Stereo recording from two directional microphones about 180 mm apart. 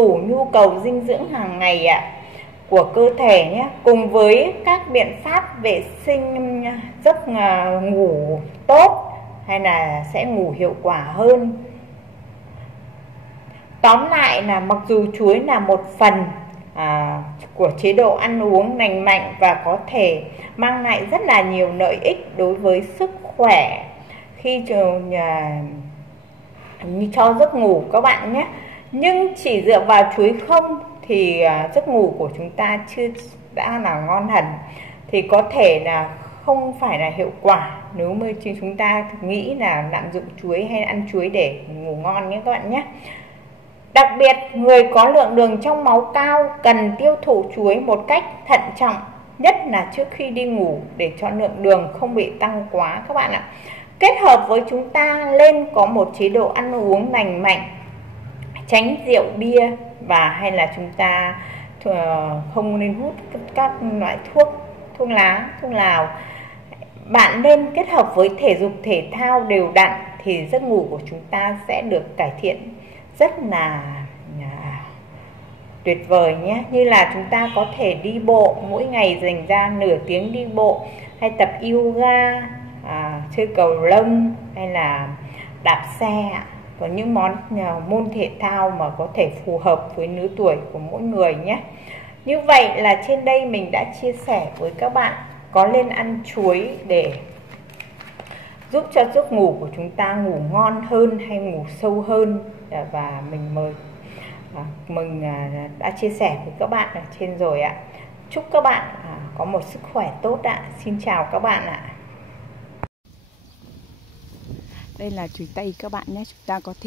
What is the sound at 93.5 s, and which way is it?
A woman's voice, 45° right (ahead or behind).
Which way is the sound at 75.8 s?
40° right (ahead or behind).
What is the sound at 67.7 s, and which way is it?
A woman's voice, 35° right (ahead or behind).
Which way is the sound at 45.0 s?
40° right (ahead or behind).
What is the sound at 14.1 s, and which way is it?
A woman's voice, 40° right (ahead or behind).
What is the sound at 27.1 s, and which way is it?
A woman's voice, 40° right (ahead or behind).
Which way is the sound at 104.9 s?
40° right (ahead or behind).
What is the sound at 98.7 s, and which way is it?
A woman's voice, 40° right (ahead or behind).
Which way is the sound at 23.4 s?
45° right (ahead or behind).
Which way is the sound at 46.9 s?
40° right (ahead or behind).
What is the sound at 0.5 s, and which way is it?
A woman's voice, 40° right (ahead or behind).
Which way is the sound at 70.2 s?
40° right (ahead or behind).